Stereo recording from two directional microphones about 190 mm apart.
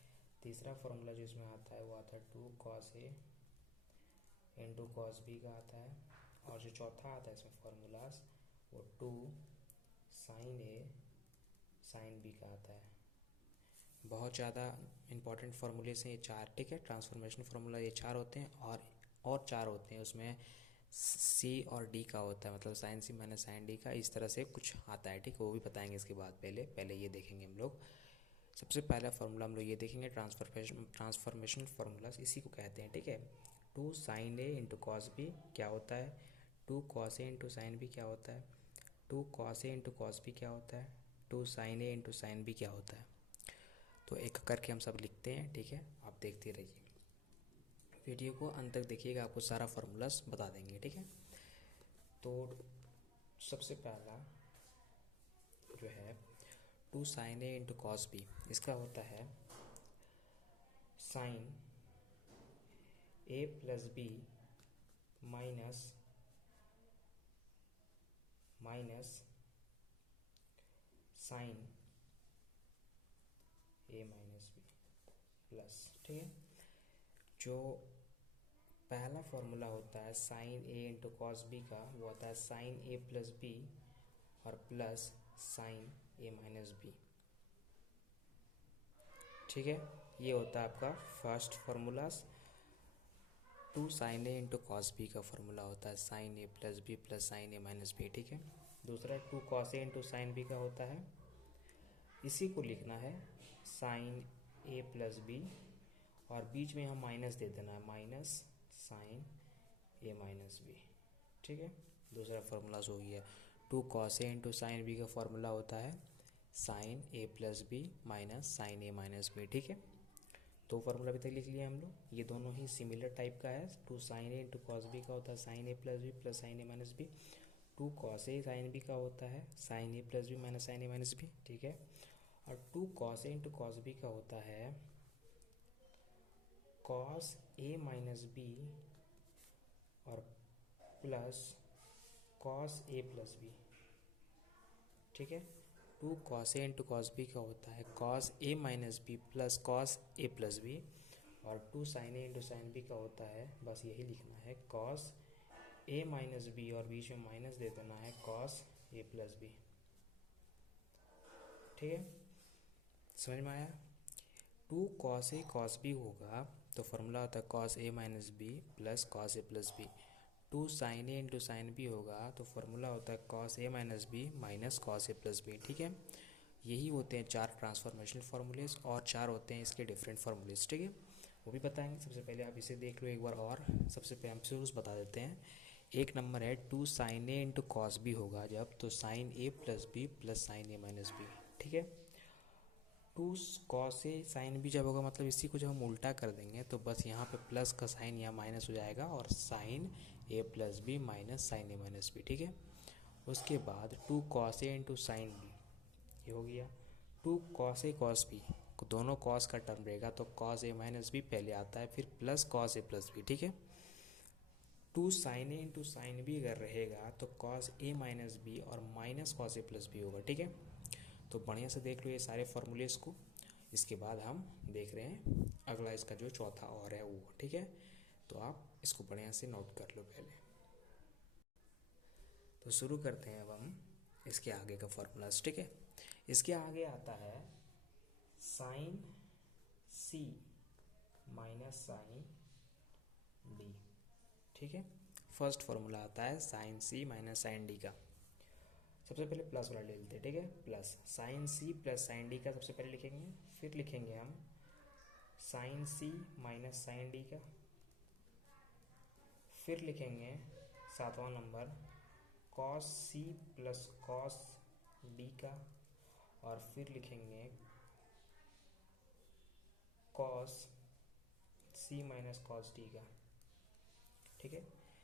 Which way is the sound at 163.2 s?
45° left (ahead or behind).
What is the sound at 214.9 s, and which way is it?
Speech, 45° left (ahead or behind).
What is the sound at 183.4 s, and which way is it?
Speech, 40° left (ahead or behind).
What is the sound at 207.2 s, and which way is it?
Speech, 40° left (ahead or behind).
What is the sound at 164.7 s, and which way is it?
Speech, 45° left (ahead or behind).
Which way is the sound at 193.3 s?
35° left (ahead or behind).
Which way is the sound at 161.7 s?
40° left (ahead or behind).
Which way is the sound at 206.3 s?
45° left (ahead or behind).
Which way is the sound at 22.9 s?
45° left (ahead or behind).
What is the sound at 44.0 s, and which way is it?
Speech, 50° left (ahead or behind).